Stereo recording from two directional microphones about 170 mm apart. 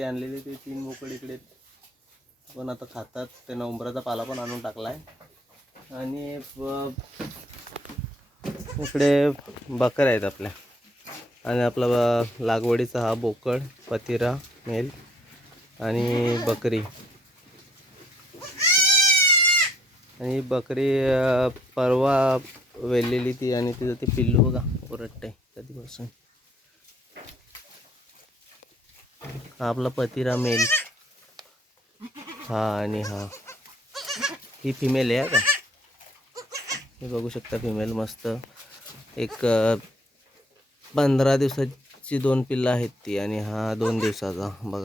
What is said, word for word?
आणलेले ते तीन बोकड इकडे पण आता खातात. त्यांना उंबराचा पाला पण आणून टाकलाय. आणि इकडे बकर आहेत आपल्या. आणि आपला लागवडीचा हा बोकड पतिरा मेल आणि बकरी. आणि बकरी परवा वेलेली ती आणि तिचं ते पिल्लू बघा ओरडतंय कधीपासून. हा आपला पतिरा मेल हा आणि हा ही फिमेल आहे का. हे बघू शकता फिमेल मस्त एक पंधरा दिवसाची दोन पिल्लं आहेत ती. आणि हा दोन दिवसाचा बघा.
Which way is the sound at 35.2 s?
10° right (ahead or behind).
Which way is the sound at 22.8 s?
Centre (ahead or behind).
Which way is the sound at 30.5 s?
15° left (ahead or behind).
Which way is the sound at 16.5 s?
Centre (ahead or behind).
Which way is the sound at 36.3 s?
20° right (ahead or behind).